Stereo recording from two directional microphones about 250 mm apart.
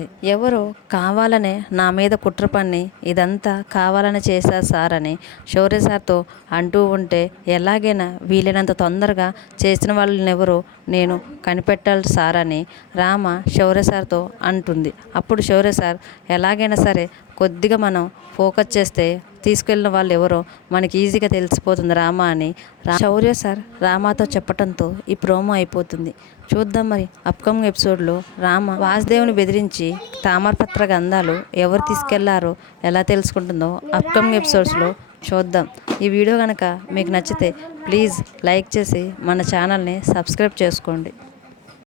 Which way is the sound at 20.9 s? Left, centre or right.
Left.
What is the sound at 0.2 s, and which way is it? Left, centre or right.
Speech, left.